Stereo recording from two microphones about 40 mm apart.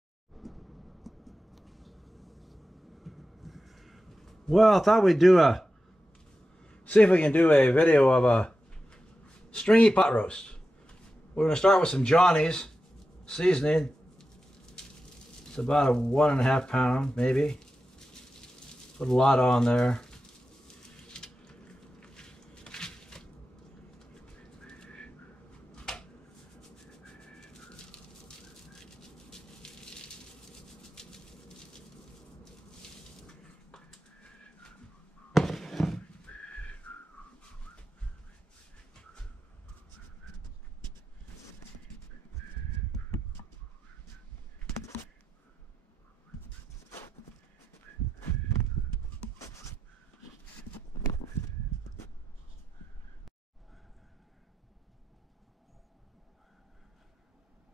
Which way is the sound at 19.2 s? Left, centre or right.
Centre.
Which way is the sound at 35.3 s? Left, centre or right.
Centre.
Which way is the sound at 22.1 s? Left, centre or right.
Centre.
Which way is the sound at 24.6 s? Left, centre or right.
Left.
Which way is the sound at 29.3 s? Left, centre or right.
Centre.